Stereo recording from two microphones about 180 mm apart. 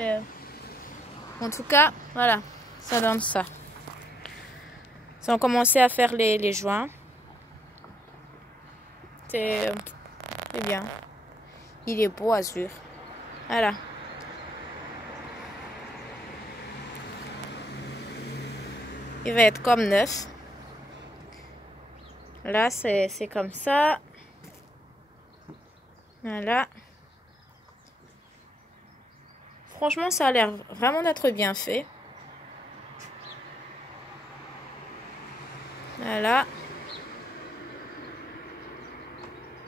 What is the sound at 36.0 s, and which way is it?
A woman's voice, 5° left (ahead or behind).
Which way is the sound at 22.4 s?
10° left (ahead or behind).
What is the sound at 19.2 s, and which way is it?
A woman's voice, 15° left (ahead or behind).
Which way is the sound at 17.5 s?
70° left (ahead or behind).